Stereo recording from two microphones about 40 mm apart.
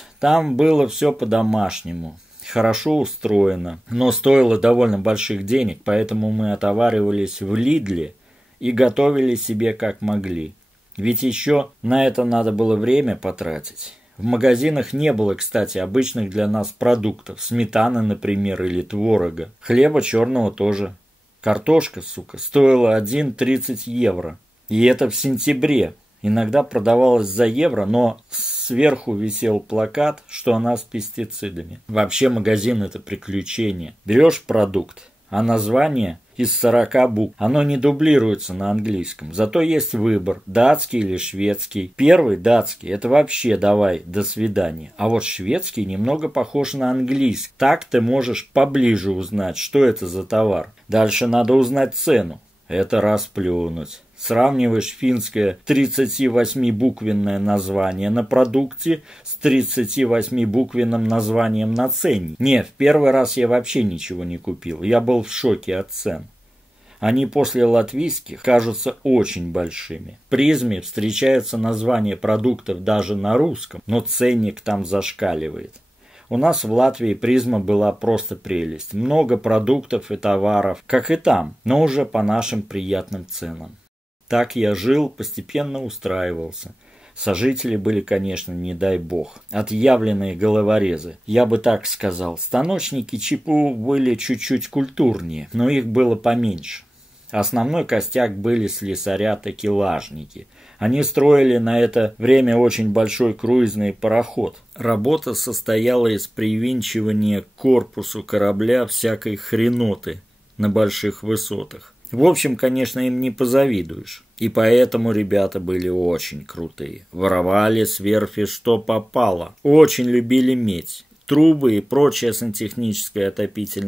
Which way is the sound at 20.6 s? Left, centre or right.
Right.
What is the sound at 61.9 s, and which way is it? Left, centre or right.
Speech, centre.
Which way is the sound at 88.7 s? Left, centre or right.
Centre.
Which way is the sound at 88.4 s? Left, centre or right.
Centre.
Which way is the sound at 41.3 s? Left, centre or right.
Centre.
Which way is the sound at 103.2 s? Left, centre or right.
Centre.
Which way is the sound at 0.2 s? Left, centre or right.
Centre.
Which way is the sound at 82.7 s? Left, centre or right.
Centre.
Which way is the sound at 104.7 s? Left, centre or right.
Centre.